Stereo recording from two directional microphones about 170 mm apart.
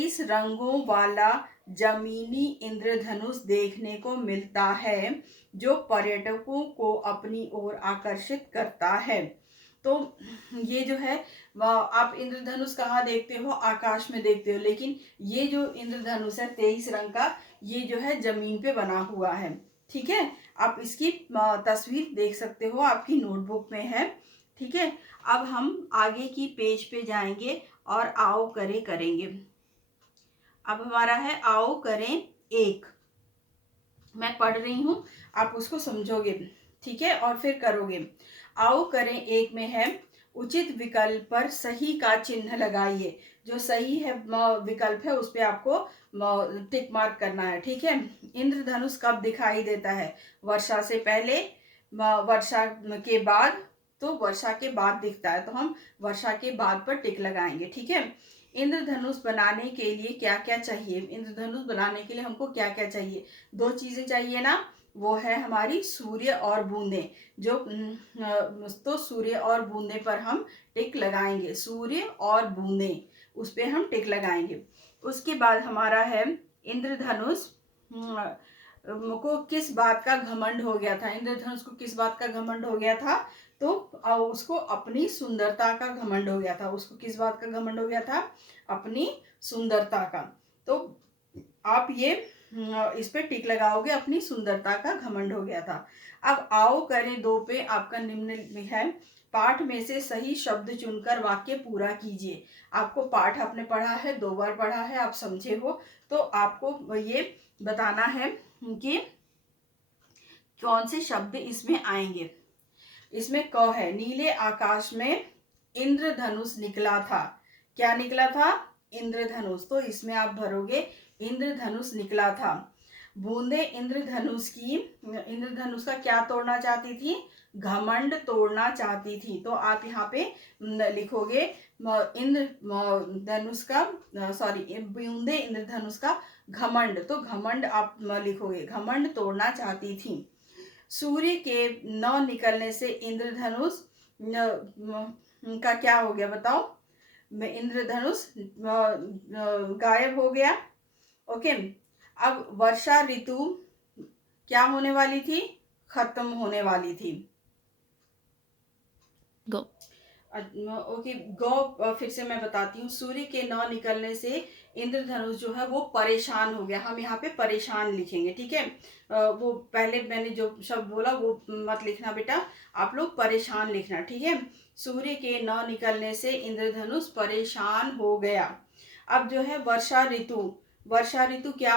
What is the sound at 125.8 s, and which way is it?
Speech, 20° left (ahead or behind).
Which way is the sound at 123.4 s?
15° left (ahead or behind).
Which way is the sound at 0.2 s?
15° left (ahead or behind).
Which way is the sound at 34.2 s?
10° left (ahead or behind).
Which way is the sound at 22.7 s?
15° left (ahead or behind).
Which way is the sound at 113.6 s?
20° left (ahead or behind).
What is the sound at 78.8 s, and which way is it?
Speech, 15° left (ahead or behind).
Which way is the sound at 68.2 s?
20° left (ahead or behind).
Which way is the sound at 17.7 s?
15° left (ahead or behind).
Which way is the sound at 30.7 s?
5° left (ahead or behind).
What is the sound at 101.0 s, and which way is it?
Speech, 15° left (ahead or behind).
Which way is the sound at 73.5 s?
15° left (ahead or behind).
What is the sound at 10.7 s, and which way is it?
Speech, 15° left (ahead or behind).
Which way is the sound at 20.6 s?
15° left (ahead or behind).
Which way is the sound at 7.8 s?
15° left (ahead or behind).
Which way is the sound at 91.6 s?
20° left (ahead or behind).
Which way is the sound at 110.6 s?
15° left (ahead or behind).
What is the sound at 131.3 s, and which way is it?
Speech, 15° left (ahead or behind).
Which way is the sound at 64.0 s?
20° left (ahead or behind).